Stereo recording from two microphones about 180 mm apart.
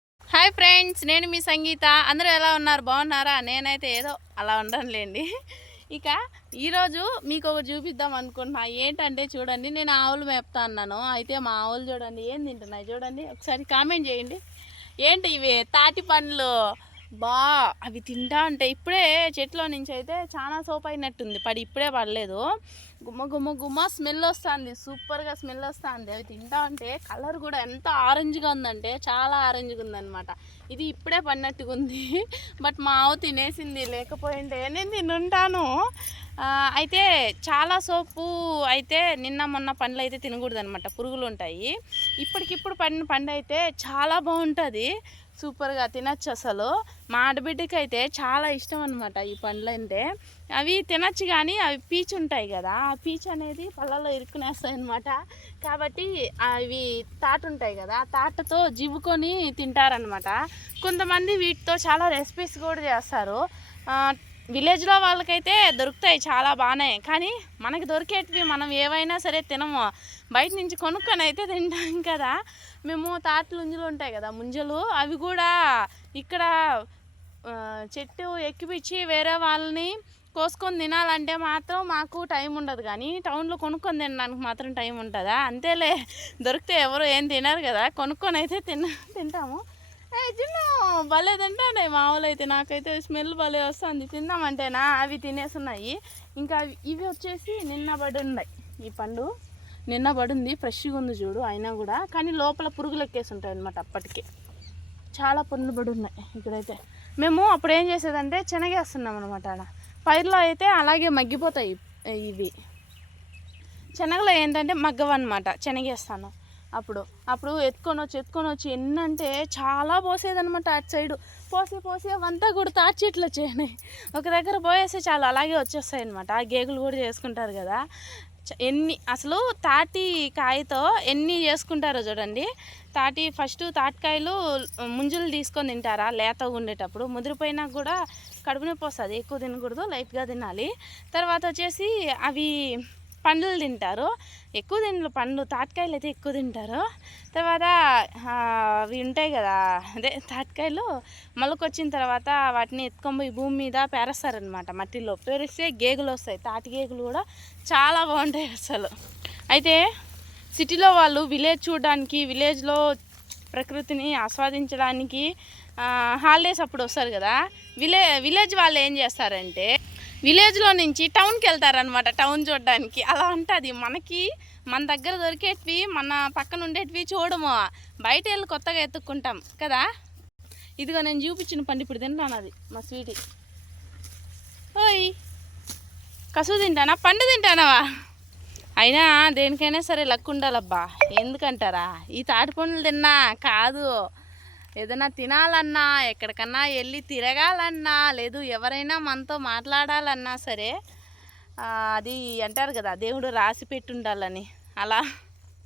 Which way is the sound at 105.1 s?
15° left (ahead or behind).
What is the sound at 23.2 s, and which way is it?
Speech, 20° left (ahead or behind).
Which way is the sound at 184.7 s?
35° right (ahead or behind).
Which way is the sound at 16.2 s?
5° left (ahead or behind).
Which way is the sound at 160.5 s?
5° right (ahead or behind).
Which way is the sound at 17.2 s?
25° right (ahead or behind).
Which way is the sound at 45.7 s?
Centre (ahead or behind).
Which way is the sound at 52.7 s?
30° left (ahead or behind).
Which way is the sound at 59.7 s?
10° left (ahead or behind).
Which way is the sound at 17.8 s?
5° right (ahead or behind).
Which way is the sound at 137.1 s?
Centre (ahead or behind).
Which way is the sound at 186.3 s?
Centre (ahead or behind).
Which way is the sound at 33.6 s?
Centre (ahead or behind).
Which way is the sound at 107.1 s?
10° left (ahead or behind).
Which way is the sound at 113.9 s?
Centre (ahead or behind).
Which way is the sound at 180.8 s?
10° right (ahead or behind).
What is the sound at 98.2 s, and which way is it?
Speech, 15° left (ahead or behind).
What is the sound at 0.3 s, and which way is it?
A woman's voice, centre (ahead or behind).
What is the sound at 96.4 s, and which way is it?
Speech, 20° left (ahead or behind).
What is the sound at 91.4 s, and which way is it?
Speech, 25° left (ahead or behind).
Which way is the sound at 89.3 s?
25° left (ahead or behind).